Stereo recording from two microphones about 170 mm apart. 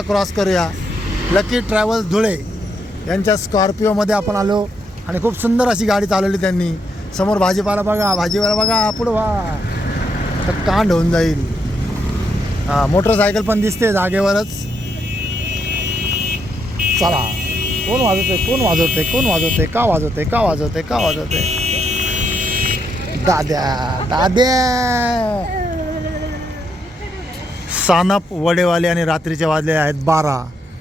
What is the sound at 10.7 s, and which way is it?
A man's voice, centre (ahead or behind).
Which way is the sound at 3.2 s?
20° left (ahead or behind).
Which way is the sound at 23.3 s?
20° right (ahead or behind).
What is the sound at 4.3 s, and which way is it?
Speech, 20° right (ahead or behind).